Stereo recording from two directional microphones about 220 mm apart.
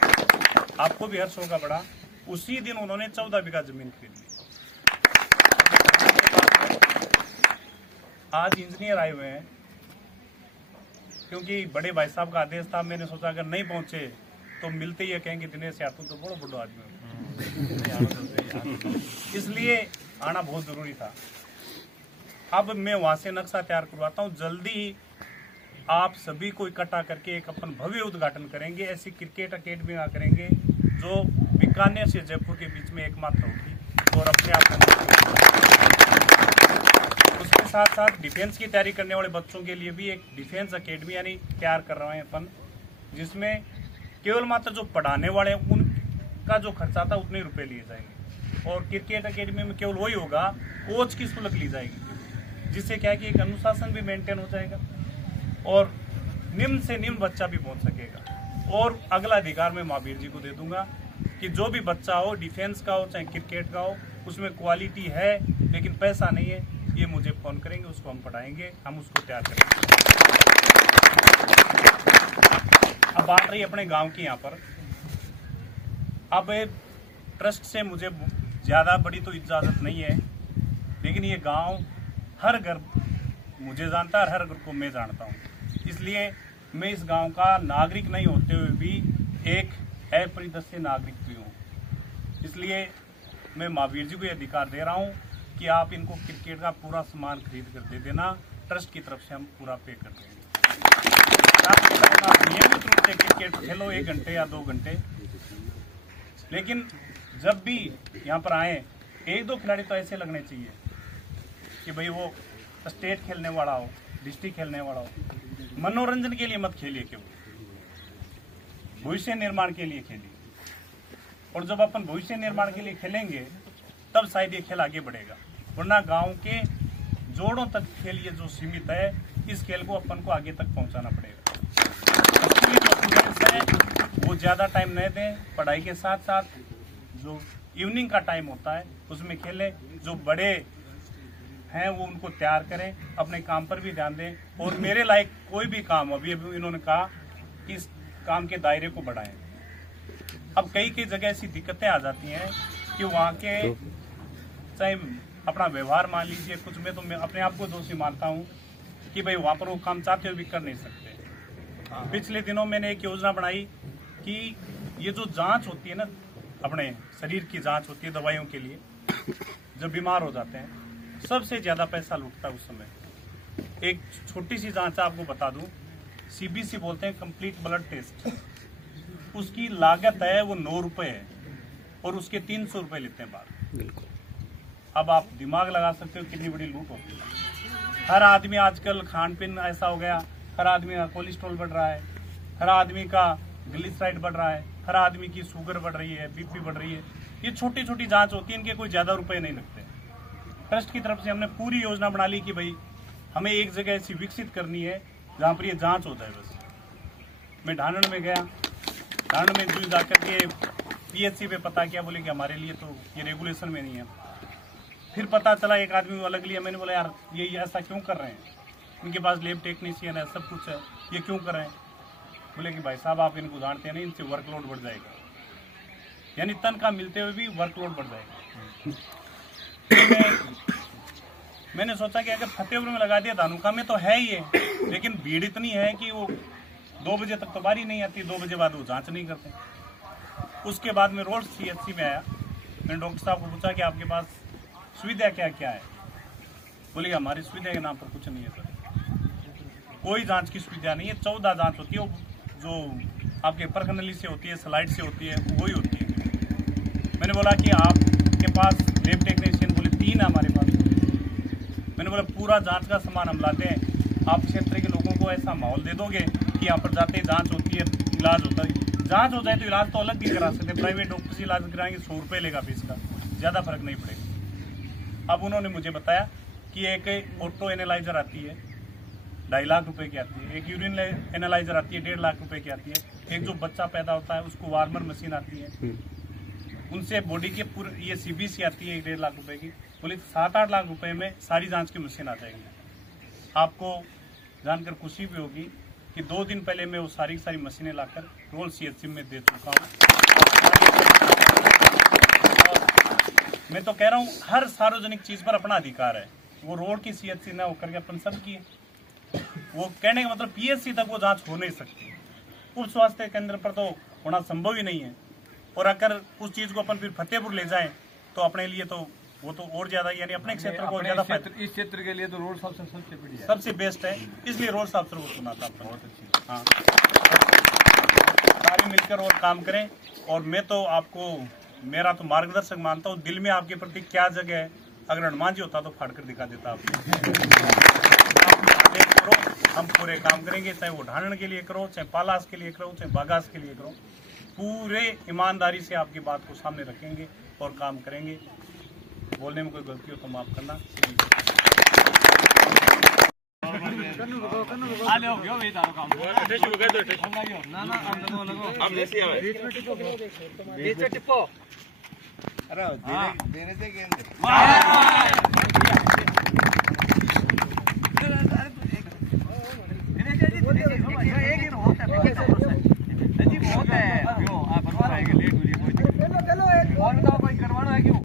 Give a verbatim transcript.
आपको भी हर्ष होगा बड़ा, उसी दिन उन्होंने चौदह बीघा जमीन खरीद ली। आज इंजीनियर आए हुए हैं, क्योंकि बड़े भाई साहब का आदेश था। मैंने सोचा अगर नहीं पहुंचे तो मिलते ही कहेंगे दिनेश यार तू तो बड़ो बड़ो आदमी, इसलिए आना बहुत जरूरी था। अब मैं वहां से नक्शा तैयार करवाता हूं, जल्दी ही आप सभी को इकट्ठा करके एक अपन भव्य उद्घाटन करेंगे। ऐसी क्रिकेट अकेडमी करेंगे जो बीकानेर से जयपुर के बीच में एकमात्र होगी और अपने आप उसके साथ साथ डिफेंस की तैयारी करने वाले बच्चों के लिए भी एक डिफेंस अकेडमी यानी तैयार कर रहे हैं अपन, जिसमें केवल मात्र जो पढ़ाने वाले हैं उनका जो खर्चा था उतने रुपए लिए जाएंगे। और क्रिकेट अकेडमी में केवल वही होगा, कोच की शुल्क ली जाएगी, जिससे क्या है कि एक अनुशासन भी मेंटेन हो जाएगा और निम्न से निम्न बच्चा भी पहुंच सकेगा। और अगला अधिकार मैं महावीर जी को दे दूंगा कि जो भी बच्चा हो, डिफेंस का हो चाहे क्रिकेट का हो, उसमें क्वालिटी है लेकिन पैसा नहीं है, ये मुझे फोन करेंगे, उसको हम पढ़ाएंगे, हम उसको तैयार करेंगे। अब बात रही अपने गांव की, यहाँ पर अब ट्रस्ट से मुझे ज्यादा बड़ी तो इजाजत नहीं है, लेकिन ये गांव हर घर मुझे जानता है और हर घर को मैं जानता हूँ, इसलिए मैं इस गांव का नागरिक नहीं होते हुए भी एक अपरिदस्य नागरिक भी हूँ। इसलिए मैं महावीर जी को ये अधिकार दे रहा हूँ कि आप इनको क्रिकेट का पूरा सामान खरीद कर दे देना, ट्रस्ट की तरफ से हम पूरा पे कर देंगे। नियमित रूप से क्रिकेट खेलो एक घंटे या दो घंटे, लेकिन जब भी यहाँ पर आए एक दो खिलाड़ी तो ऐसे लगने चाहिए कि भाई वो स्टेट खेलने वाला हो, डिस्ट्रिक्ट खेलने वाला हो। मनोरंजन के लिए मत खेलिए, केवल भविष्य निर्माण के लिए खेलिए। और जब अपन भविष्य निर्माण के लिए खेलेंगे तब शायद ये खेल आगे बढ़ेगा, वरना गांव के जोड़ों तक खेल ये जो सीमित है, इस खेल को अपन को आगे तक पहुंचाना पड़ेगा। है वो ज़्यादा टाइम नहीं दें, पढ़ाई के साथ साथ जो इवनिंग का टाइम होता है उसमें खेलें। जो बड़े हैं वो उनको तैयार करें, अपने काम पर भी ध्यान दें। और मेरे लायक कोई भी काम, अभी अभी इन्होंने कहा कि इस काम के दायरे को बढ़ाएं। अब कई कई जगह ऐसी दिक्कतें आ जाती हैं कि वहाँ के चाहे अपना व्यवहार मान लीजिए कुछ में, तो मैं अपने आप को दोषी मानता हूँ कि भाई वहाँ पर वो काम चाहते हुए भी कर नहीं सकते। पिछले दिनों मैंने एक योजना बनाई कि ये जो जांच होती है ना, अपने शरीर की जांच होती है दवाइयों के लिए, जब बीमार हो जाते हैं सबसे ज्यादा पैसा लूटता है उस समय। एक छोटी सी जांच आपको बता दूं, सीबीसी बोलते हैं कंप्लीट ब्लड टेस्ट, उसकी लागत है वो नौ रुपए है और उसके तीन सौ रुपए लेते हैं बाहर। अब आप दिमाग लगा सकते हो कितनी बड़ी लूट होती है। हर आदमी आजकल खान पीन ऐसा हो गया, हर आदमी का कोलेस्ट्रॉल बढ़ रहा है, हर आदमी का ग्लिसराइड बढ़ रहा है, हर आदमी की शुगर बढ़ रही है, बीपी बढ़ रही है। ये छोटी छोटी जांच होती है, इनके कोई ज्यादा रुपए नहीं लगते। ट्रस्ट की तरफ से हमने पूरी योजना बना ली कि भाई हमें एक जगह ऐसी विकसित करनी है जहाँ पर ये जांच हो जाए बस। मैं ढांढण में गया, ढांढण में जो जाकर के पीएचसी पे पता किया, बोले कि हमारे लिए तो ये रेगुलेशन में नहीं है। फिर पता चला एक आदमी अलग लिया, मैंने बोला यार ये ऐसा क्यों कर रहे हैं, इनके पास लैब टेक्नीशियन है, सब कुछ है, ये क्यों कर रहे हैं? बोले कि भाई साहब आप इनको जानते नहीं, इनसे वर्कलोड बढ़ जाएगा, यानी तनख्वाह मिलते हुए भी वर्कलोड बढ़ जाएगा। मैं, मैंने सोचा कि अगर फतेहपुर में लगा दिया, धानुका में तो है ये, लेकिन भीड़ इतनी है कि वो दो बजे तक तो बारी नहीं आती, दो बजे बाद वो जांच नहीं करते। उसके बाद मैं रोड सीएचसी में आया, मैंने डॉक्टर साहब को पूछा कि आपके पास सुविधा क्या क्या है? बोले हमारी सुविधा के नाम पर कुछ नहीं है सर, कोई जांच की सुविधा नहीं है। चौदह जांच होती है, जो आपके परखनली से होती है, स्लाइड से होती है, वही होती है। मैंने बोला कि आपके पास लैब टेक्नीशियन? बोले तीन है हमारे पास। मैंने बोला पूरा जांच का सामान हम लाते हैं, आप क्षेत्र के लोगों को ऐसा माहौल दे दोगे कि यहाँ पर जाते ही जांच होती है, इलाज होता है। जांच हो जाए तो इलाज तो अलग भी करा सकते, प्राइवेट डॉक्टर से इलाज कराएंगे, सौ रुपये लेगा फीस का, ज़्यादा फर्क नहीं पड़ेगा। अब उन्होंने मुझे बताया कि एक ऑटो एनालाइजर आती है, ढाई लाख रुपए की आती है, एक यूरिन एनालाइजर आती है, डेढ़ लाख रुपए की आती है, एक जो बच्चा पैदा होता है उसको वार्मर मशीन आती है, उनसे बॉडी के पूरे ये सीबीसी आती है एक डेढ़ लाख रुपए की। बोले सात आठ लाख रुपए में सारी जांच की मशीन आ जाएगी। आपको जानकर खुशी भी होगी कि दो दिन पहले मैं वो सारी सारी मशीनें लाकर रोल सीएचसी में दे चुका हूँ। मैं तो कह रहा हूँ हर सार्वजनिक चीज पर अपना अधिकार है, वो रोड की सीएचसी ना होकर के अपन सब की है। वो कहने का मतलब पीएचसी तक वो जांच हो नहीं सकती, उप स्वास्थ्य केंद्र पर तो होना संभव ही नहीं है। और अगर उस चीज को अपन फिर फतेहपुर ले जाएं तो अपने लिए तो वो तो और ज्यादा, यानी अपने क्षेत्र को ज्यादा, इस क्षेत्र के लिए तो रोड साफ सबसे बढ़िया, सबसे बेस्ट है, इसलिए रोड साफ को चुना था। बहुत अच्छी, हाँ, सारे मिलकर और काम करें। और मैं तो आपको मेरा तो मार्गदर्शक मानता हूँ, दिल में आपके प्रति क्या जगह है, अगर हनुमान जी होता तो फाड़ कर दिखा देता आपको। हम पूरे काम करेंगे, चाहे वो ढांढण के लिए करो, चाहे पालास के लिए करो, चाहे बागास के लिए करो, पूरे ईमानदारी से आपकी बात को सामने रखेंगे और काम करेंगे। बोलने में कोई गलती हो तो माफ करना।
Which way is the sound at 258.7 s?
45° left (ahead or behind).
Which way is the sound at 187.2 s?
30° right (ahead or behind).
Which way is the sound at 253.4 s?
Centre (ahead or behind).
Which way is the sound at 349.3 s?
Centre (ahead or behind).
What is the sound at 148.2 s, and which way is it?
A man's voice, 5° right (ahead or behind).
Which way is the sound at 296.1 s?
5° right (ahead or behind).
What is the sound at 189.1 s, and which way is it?
A man's voice, 5° right (ahead or behind).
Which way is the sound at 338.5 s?
40° left (ahead or behind).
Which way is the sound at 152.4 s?
30° right (ahead or behind).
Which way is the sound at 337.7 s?
40° right (ahead or behind).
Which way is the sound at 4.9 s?
40° right (ahead or behind).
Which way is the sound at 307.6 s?
5° right (ahead or behind).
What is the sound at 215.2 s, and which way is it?
A man's voice, 5° right (ahead or behind).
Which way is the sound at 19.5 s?
Centre (ahead or behind).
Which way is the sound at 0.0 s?
40° right (ahead or behind).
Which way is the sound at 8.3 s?
Centre (ahead or behind).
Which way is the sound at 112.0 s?
5° right (ahead or behind).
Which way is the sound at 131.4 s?
40° right (ahead or behind).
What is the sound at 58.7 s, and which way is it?
Speech, centre (ahead or behind).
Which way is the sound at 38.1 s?
40° right (ahead or behind).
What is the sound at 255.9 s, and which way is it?
Vehicle, 45° left (ahead or behind).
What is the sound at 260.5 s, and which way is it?
Vehicle, 70° left (ahead or behind).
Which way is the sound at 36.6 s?
50° left (ahead or behind).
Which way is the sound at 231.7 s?
Centre (ahead or behind).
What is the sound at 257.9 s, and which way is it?
Vehicle, 45° left (ahead or behind).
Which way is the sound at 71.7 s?
30° right (ahead or behind).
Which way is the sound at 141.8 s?
5° right (ahead or behind).